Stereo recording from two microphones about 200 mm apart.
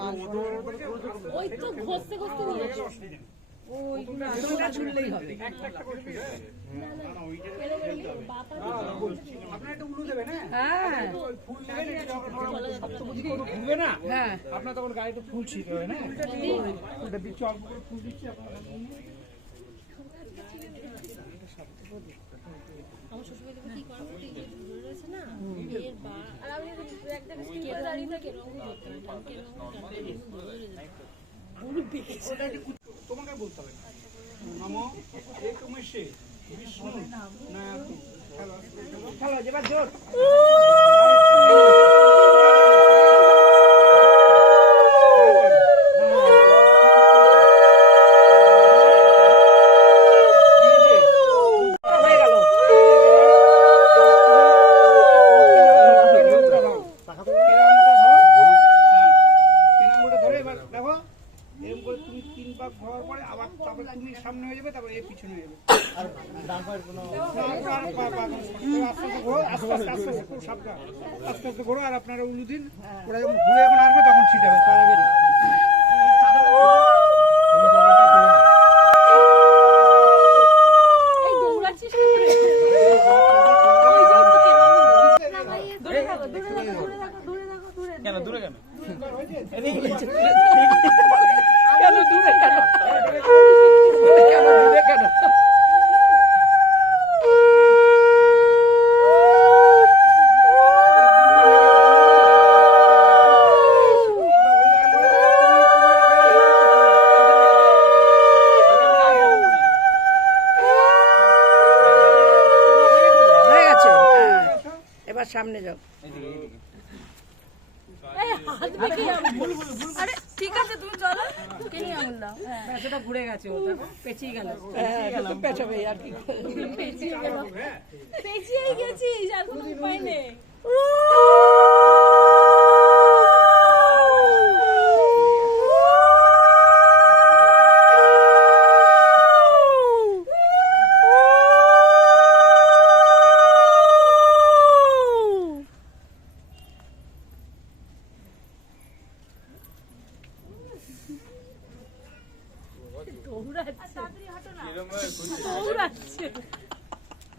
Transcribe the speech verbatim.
ওই তো ঘষতে ঘষতে নিয়ে ওই ঝুলটা ঝুললেই হবে একটা একটা করে আপনারা একটু উল্টো দেবেন হ্যাঁ ওই ফুল নেবেন সপ্তপদী করে ঘুরবে না হ্যাঁ আপনারা তখন গাড়িতে ফুল ছিটবে না ওটা বিচে অল্প করে ফুল দিচ্ছি আপনারা সপ্তপদী আমার শ্বশুরবাড়ি থেকে কি করা পড়ে যে ধরে রয়েছে না এর বা আর আমি একটা স্কিন করে দাঁড়িয়ে থাকি রং করতে হয় টানকে রং করতে পুরো বেশি ওটা তোমাকে বলতে হবে নমো একমশে বিষ্ণু নাম খেলা খেলা যেবার জোর সামনে হয়ে যাবে তারপর এই পিছনে হয়ে যাবে আর ডান পায়ের কোনো আস্তে ঘোরো আস্তে আস্তে আস্তে আস্তে খুব সাবধান আস্তে আস্তে ঘোরো আর আপনারা উলু দিন ওরা যখন ঘুরে যখন আসবে তখন ছিটাবে তার আগে কেন দূরে কেন কেন দূরে কেন এবার সামনে যাও আরে ঠিক আছে তুমি চলো কে নিয়ে আঙুল দাও পেছাটা ঘুরে গেছে ওটা পেঁচিয়ে গেল তো পেছাবে আর কি পেঁচিয়ে গেল পেঁচিয়ে গেছি আর কোনো উপায় নেই দৌড়াচ্ছে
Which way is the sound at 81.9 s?
40° right (ahead or behind).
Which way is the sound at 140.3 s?
60° right (ahead or behind).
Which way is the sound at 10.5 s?
55° right (ahead or behind).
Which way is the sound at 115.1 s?
45° right (ahead or behind).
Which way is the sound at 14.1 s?
50° right (ahead or behind).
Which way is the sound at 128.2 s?
15° left (ahead or behind).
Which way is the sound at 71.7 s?
45° right (ahead or behind).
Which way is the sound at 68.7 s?
50° right (ahead or behind).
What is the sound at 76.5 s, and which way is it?
Howl, 10° left (ahead or behind).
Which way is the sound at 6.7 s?
45° right (ahead or behind).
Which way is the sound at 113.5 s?
45° right (ahead or behind).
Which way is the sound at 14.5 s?
30° right (ahead or behind).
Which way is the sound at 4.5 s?
55° right (ahead or behind).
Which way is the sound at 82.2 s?
50° right (ahead or behind).